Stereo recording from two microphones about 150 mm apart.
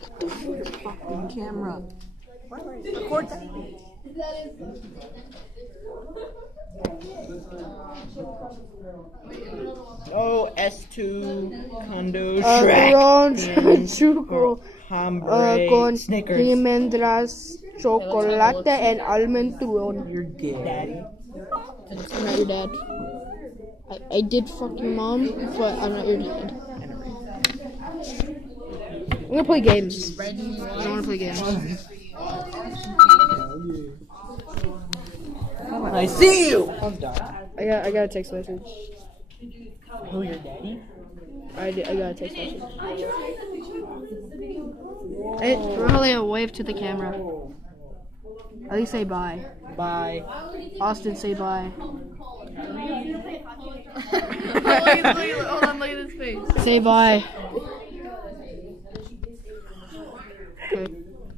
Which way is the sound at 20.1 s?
30° right (ahead or behind).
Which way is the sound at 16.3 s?
20° right (ahead or behind).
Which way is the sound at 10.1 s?
60° left (ahead or behind).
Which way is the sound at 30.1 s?
30° right (ahead or behind).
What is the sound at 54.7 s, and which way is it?
Speech, centre (ahead or behind).